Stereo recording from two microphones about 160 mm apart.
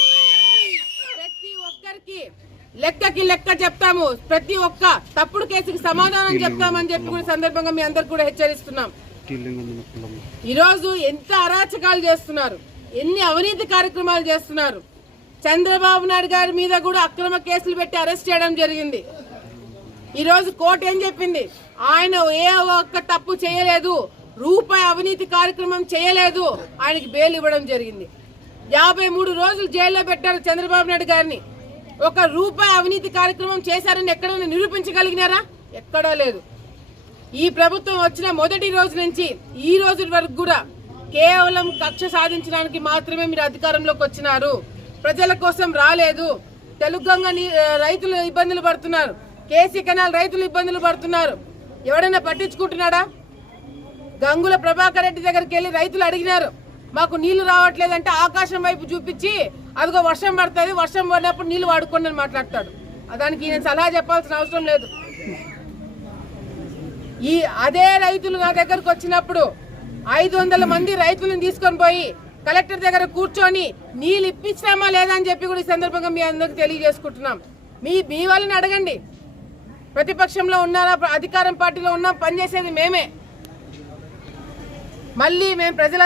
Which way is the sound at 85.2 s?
25° right (ahead or behind).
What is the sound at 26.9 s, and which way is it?
A woman's voice, 40° right (ahead or behind).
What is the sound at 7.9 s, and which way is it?
A woman's voice, 40° right (ahead or behind).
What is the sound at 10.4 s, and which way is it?
A woman's voice, 40° right (ahead or behind).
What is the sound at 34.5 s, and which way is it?
A woman's voice, 40° right (ahead or behind).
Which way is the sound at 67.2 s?
Centre (ahead or behind).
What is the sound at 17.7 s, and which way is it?
Speech, 10° right (ahead or behind).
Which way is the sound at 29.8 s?
35° right (ahead or behind).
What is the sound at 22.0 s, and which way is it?
Speech, 10° right (ahead or behind).